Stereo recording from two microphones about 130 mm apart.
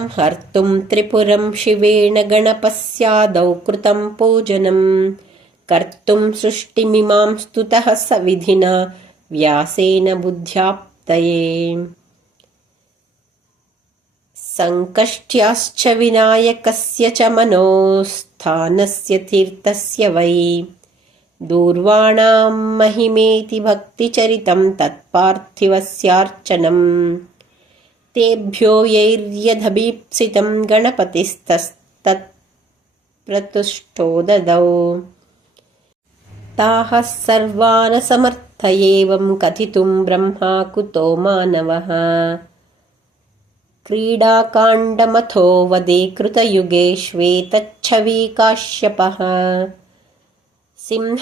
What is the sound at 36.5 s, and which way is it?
Speech, 35° right (ahead or behind).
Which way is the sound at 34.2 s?
40° right (ahead or behind).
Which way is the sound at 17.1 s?
40° right (ahead or behind).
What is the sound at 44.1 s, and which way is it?
Speech, 35° right (ahead or behind).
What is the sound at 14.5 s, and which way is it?
Speech, 35° right (ahead or behind).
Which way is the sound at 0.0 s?
40° right (ahead or behind).